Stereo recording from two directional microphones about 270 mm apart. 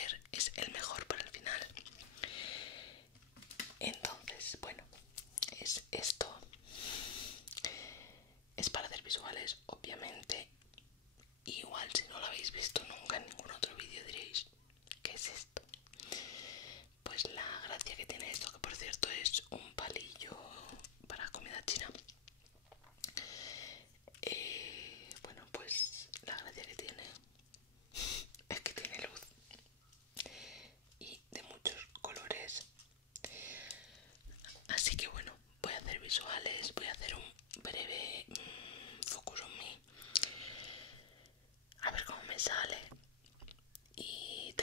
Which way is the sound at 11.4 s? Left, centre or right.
Left.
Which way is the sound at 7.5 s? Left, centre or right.
Centre.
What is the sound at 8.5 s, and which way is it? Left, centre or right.
Whispering, centre.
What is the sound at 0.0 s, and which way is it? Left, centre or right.
Whispering, left.